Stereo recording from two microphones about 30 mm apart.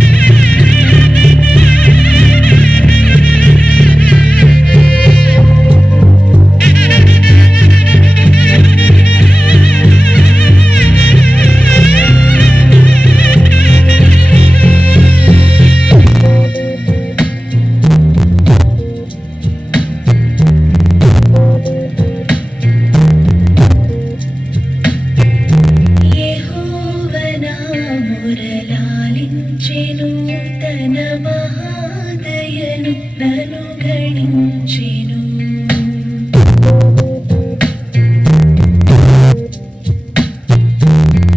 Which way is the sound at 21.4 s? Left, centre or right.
Left.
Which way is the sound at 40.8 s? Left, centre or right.
Centre.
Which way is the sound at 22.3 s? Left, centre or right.
Centre.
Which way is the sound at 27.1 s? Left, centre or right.
Right.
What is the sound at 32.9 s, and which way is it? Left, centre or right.
Music, right.